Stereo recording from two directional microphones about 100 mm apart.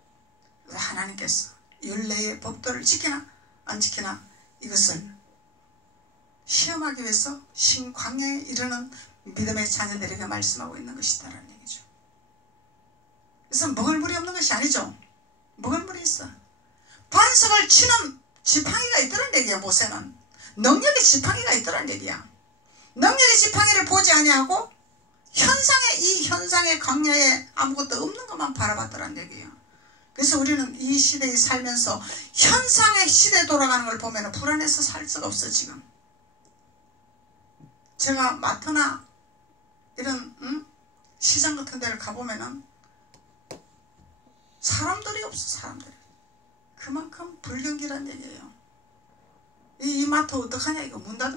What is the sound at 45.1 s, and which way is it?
Speech, 40° left (ahead or behind).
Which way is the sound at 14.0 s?
40° left (ahead or behind).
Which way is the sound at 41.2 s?
40° left (ahead or behind).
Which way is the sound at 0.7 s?
40° left (ahead or behind).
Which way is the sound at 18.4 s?
40° left (ahead or behind).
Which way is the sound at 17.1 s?
40° left (ahead or behind).